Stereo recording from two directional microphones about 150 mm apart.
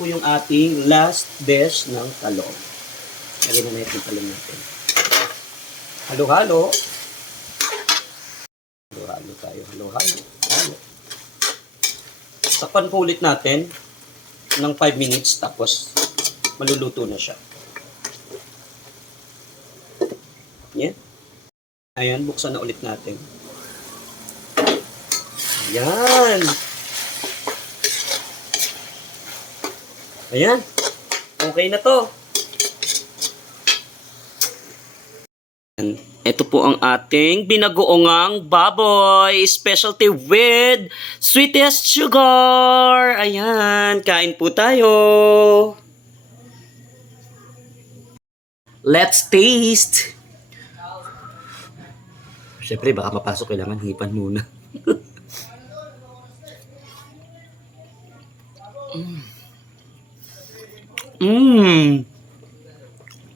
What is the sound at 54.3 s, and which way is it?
Hiccup, 15° left (ahead or behind).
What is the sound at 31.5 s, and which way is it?
Speech, 10° left (ahead or behind).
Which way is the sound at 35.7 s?
10° right (ahead or behind).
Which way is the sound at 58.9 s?
25° left (ahead or behind).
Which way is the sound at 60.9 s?
10° left (ahead or behind).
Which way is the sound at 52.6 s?
15° left (ahead or behind).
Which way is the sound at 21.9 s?
30° left (ahead or behind).